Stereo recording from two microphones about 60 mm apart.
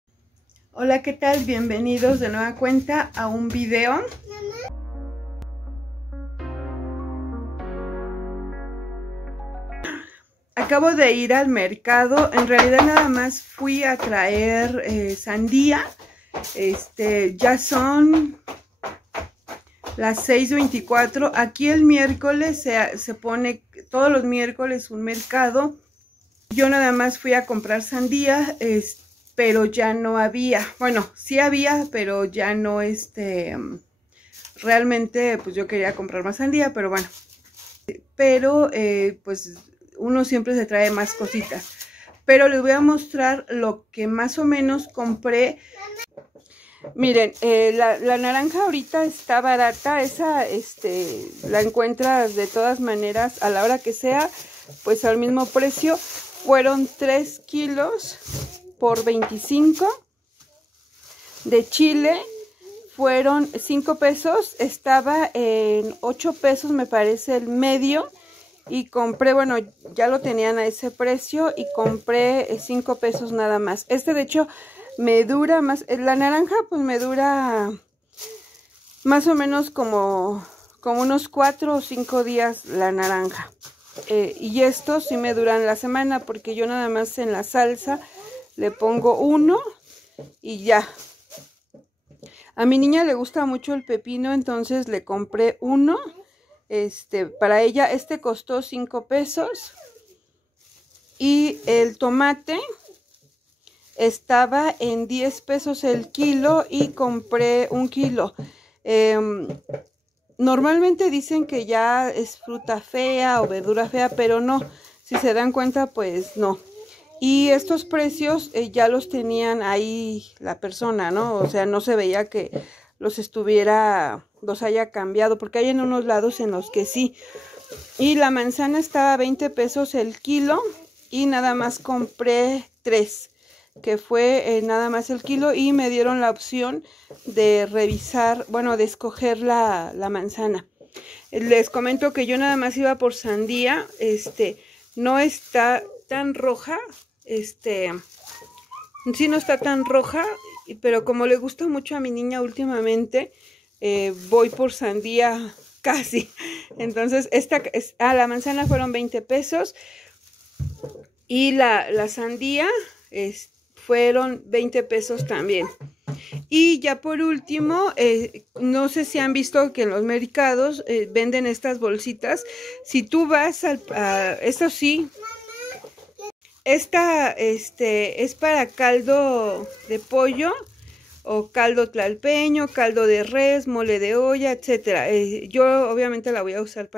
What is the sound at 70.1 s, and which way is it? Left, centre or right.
Speech, centre.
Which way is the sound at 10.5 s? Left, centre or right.
Right.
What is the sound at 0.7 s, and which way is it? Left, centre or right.
Speech, centre.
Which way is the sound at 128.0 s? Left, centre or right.
Centre.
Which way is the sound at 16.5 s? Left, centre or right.
Right.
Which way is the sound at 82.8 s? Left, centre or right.
Centre.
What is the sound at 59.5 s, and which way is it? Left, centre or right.
Speech, right.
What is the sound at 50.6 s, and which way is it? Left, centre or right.
Speech, right.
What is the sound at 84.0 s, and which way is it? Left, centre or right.
Speech, right.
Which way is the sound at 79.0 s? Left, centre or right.
Centre.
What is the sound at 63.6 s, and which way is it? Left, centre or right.
Speech, right.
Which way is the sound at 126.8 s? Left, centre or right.
Right.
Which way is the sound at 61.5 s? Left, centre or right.
Right.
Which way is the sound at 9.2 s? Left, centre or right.
Centre.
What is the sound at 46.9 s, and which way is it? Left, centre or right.
Speech, right.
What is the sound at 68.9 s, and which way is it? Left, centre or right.
Speech, centre.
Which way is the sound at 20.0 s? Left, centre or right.
Right.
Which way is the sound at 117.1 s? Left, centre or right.
Centre.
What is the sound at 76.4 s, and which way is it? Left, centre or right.
Speech, centre.